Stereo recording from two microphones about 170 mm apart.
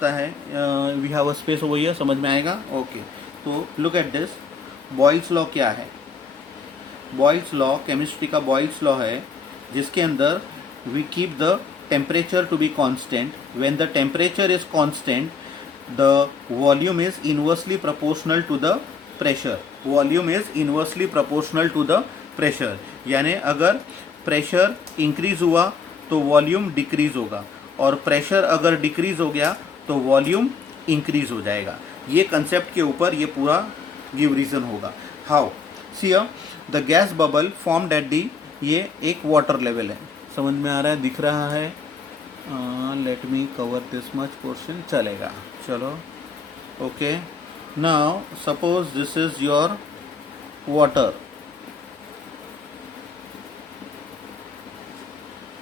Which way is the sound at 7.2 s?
25° right (ahead or behind).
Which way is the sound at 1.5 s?
30° right (ahead or behind).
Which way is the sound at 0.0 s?
15° right (ahead or behind).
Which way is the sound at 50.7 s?
25° right (ahead or behind).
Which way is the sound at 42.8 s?
20° right (ahead or behind).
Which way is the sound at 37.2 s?
15° right (ahead or behind).